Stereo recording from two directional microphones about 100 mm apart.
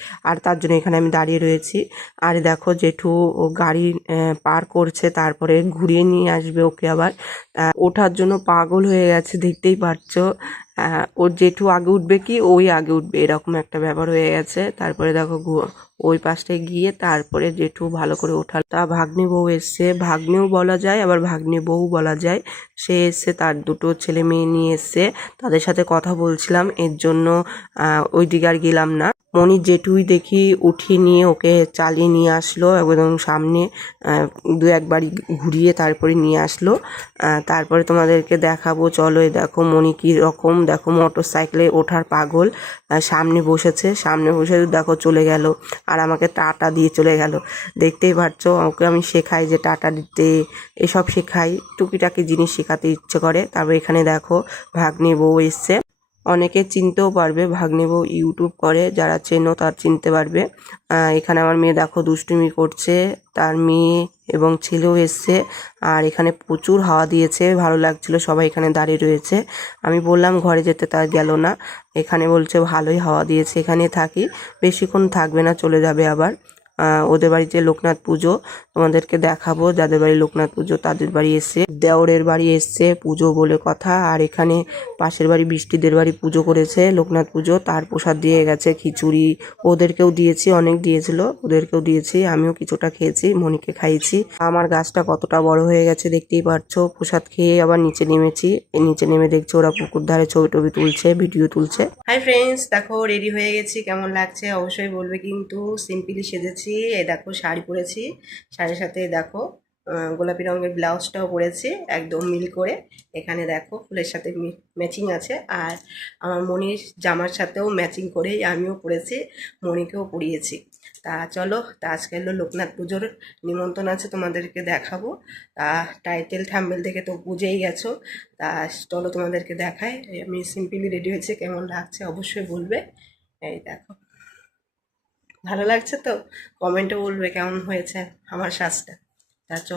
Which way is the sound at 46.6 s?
30° left (ahead or behind).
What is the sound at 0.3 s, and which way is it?
Speech, 30° left (ahead or behind).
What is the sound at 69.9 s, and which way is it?
Speech, 30° left (ahead or behind).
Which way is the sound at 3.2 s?
35° left (ahead or behind).